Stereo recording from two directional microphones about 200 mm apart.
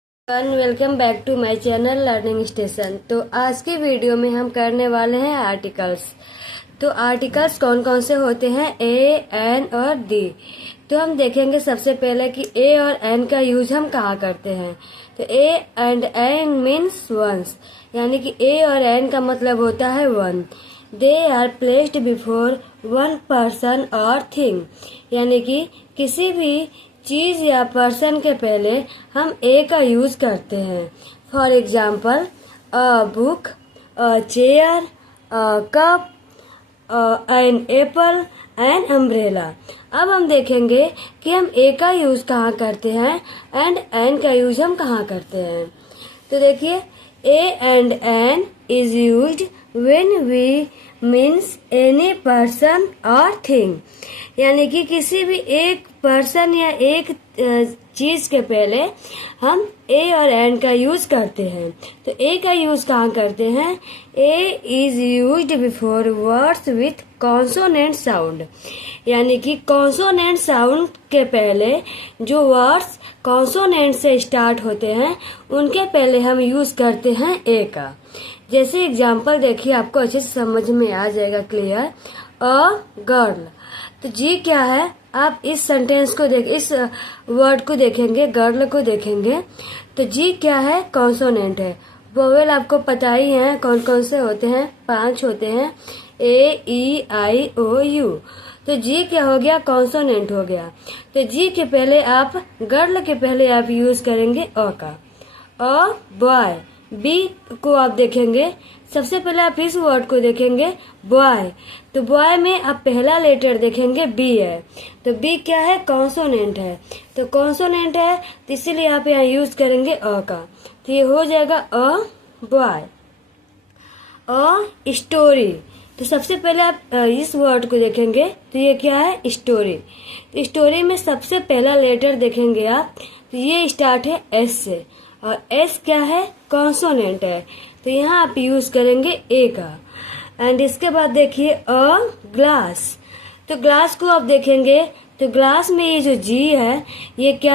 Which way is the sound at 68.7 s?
35° left (ahead or behind).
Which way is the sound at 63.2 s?
30° left (ahead or behind).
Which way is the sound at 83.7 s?
25° left (ahead or behind).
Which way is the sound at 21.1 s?
25° left (ahead or behind).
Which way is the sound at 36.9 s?
30° left (ahead or behind).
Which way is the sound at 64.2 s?
35° left (ahead or behind).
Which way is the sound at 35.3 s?
15° left (ahead or behind).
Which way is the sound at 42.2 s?
25° left (ahead or behind).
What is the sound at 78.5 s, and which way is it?
A woman's voice, 25° left (ahead or behind).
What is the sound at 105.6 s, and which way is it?
Speech, 30° left (ahead or behind).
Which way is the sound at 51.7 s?
60° left (ahead or behind).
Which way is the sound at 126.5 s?
30° left (ahead or behind).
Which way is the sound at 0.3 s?
25° left (ahead or behind).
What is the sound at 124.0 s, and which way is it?
Speech, 35° left (ahead or behind).